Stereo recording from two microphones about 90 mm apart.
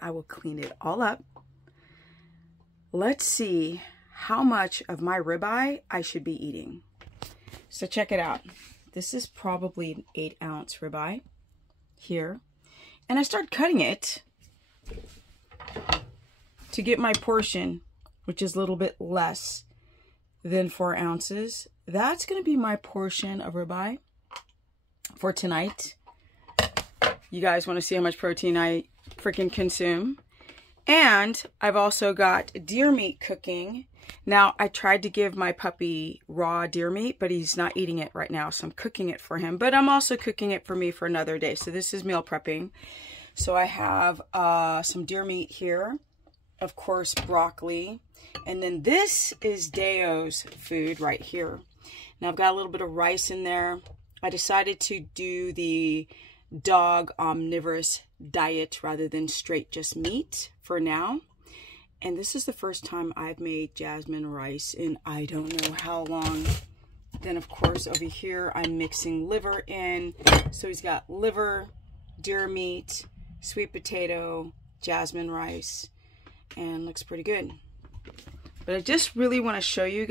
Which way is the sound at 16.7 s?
15° right (ahead or behind).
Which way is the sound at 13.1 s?
25° right (ahead or behind).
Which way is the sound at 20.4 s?
30° right (ahead or behind).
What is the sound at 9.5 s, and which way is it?
Speech, 35° right (ahead or behind).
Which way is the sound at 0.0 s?
30° left (ahead or behind).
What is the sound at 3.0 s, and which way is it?
A woman's voice, 35° left (ahead or behind).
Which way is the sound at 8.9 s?
45° right (ahead or behind).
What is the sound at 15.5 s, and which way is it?
Drawer open or close, 40° right (ahead or behind).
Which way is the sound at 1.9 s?
35° left (ahead or behind).